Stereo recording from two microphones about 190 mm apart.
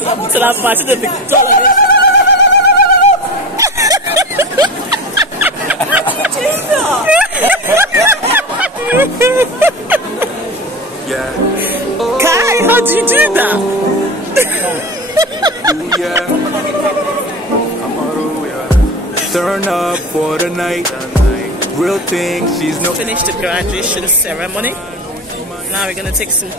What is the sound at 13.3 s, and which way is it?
Music, 10° right (ahead or behind).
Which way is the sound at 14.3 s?
15° right (ahead or behind).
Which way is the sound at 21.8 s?
Centre (ahead or behind).